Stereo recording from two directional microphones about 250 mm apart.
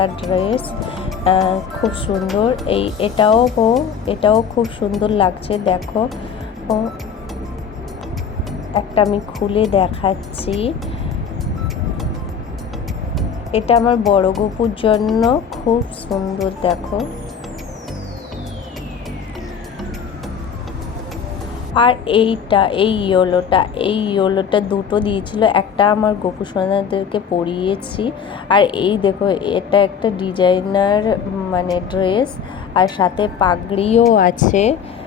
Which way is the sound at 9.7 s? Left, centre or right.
Left.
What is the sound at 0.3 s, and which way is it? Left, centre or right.
Speech, left.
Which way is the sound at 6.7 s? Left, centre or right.
Centre.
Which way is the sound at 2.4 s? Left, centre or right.
Left.